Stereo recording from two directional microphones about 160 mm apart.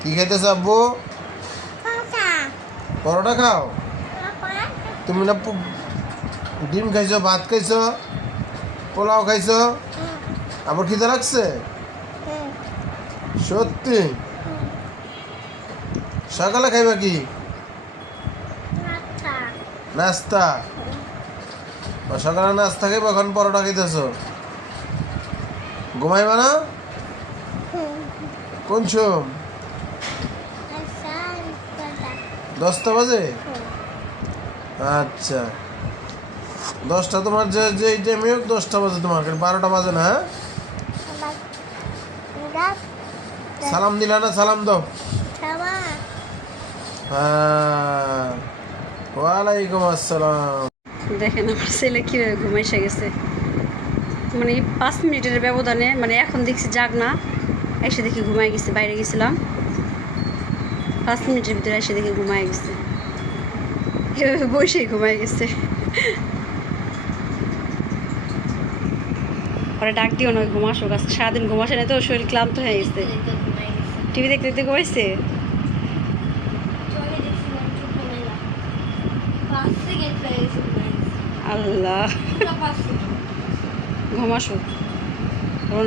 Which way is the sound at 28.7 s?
25° right (ahead or behind).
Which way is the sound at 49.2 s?
30° right (ahead or behind).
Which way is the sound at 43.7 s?
30° right (ahead or behind).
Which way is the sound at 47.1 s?
30° right (ahead or behind).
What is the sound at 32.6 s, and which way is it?
A man's voice, 30° right (ahead or behind).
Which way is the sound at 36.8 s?
30° right (ahead or behind).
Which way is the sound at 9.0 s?
25° right (ahead or behind).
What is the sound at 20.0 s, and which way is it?
A man's voice, 25° right (ahead or behind).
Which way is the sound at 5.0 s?
20° right (ahead or behind).